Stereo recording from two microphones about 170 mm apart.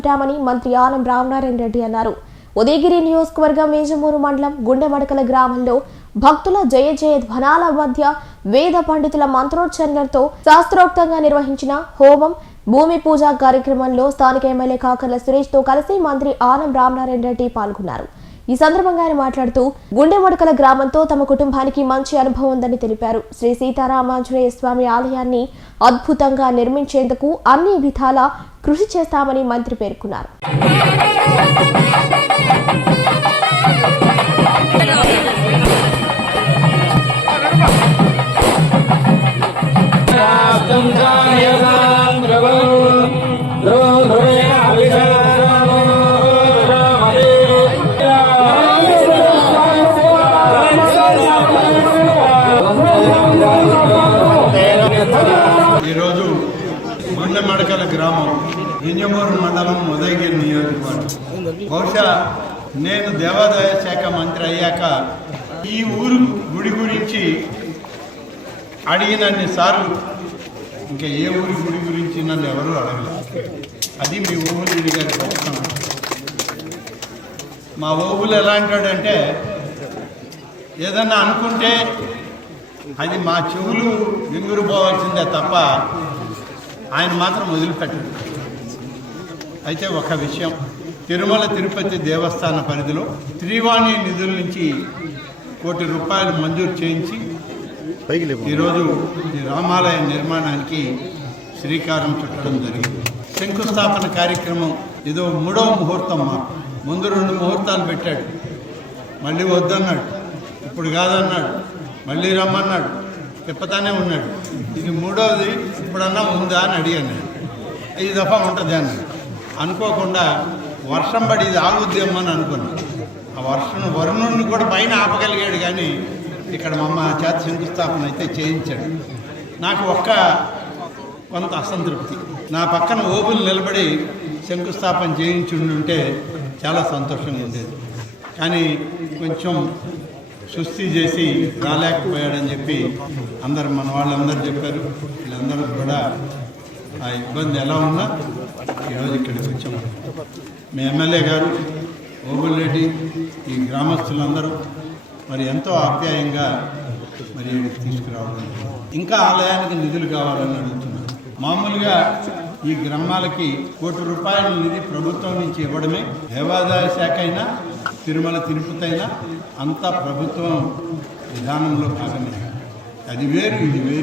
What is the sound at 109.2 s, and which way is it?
A man's voice, 15° right (ahead or behind).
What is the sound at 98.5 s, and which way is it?
A man's voice, 5° right (ahead or behind).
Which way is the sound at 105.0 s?
15° right (ahead or behind).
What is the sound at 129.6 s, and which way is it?
A man's voice, 5° right (ahead or behind).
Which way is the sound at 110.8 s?
5° right (ahead or behind).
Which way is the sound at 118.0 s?
5° right (ahead or behind).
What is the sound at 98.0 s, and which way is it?
A man's voice, 20° right (ahead or behind).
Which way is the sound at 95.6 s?
10° right (ahead or behind).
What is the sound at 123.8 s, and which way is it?
A man's voice, 10° right (ahead or behind).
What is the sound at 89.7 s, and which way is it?
A man's voice, 5° right (ahead or behind).